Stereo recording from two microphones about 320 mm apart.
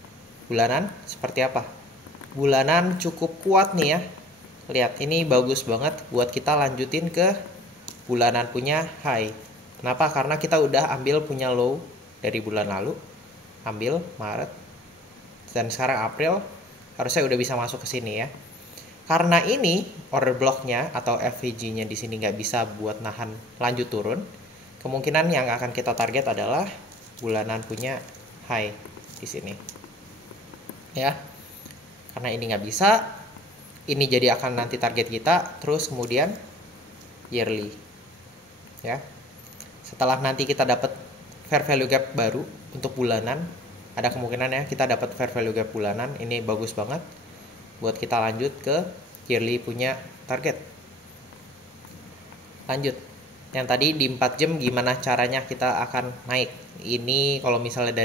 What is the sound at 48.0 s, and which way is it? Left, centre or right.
Speech, centre.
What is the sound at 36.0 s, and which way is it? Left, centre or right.
Speech, centre.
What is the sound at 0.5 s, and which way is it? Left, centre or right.
Speech, centre.